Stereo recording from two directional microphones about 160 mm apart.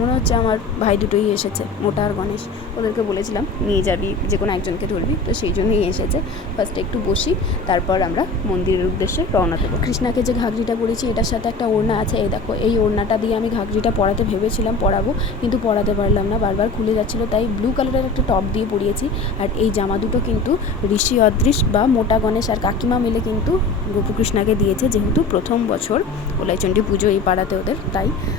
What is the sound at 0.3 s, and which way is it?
A woman's voice, 30° left (ahead or behind).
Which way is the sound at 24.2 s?
40° left (ahead or behind).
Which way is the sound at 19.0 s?
35° left (ahead or behind).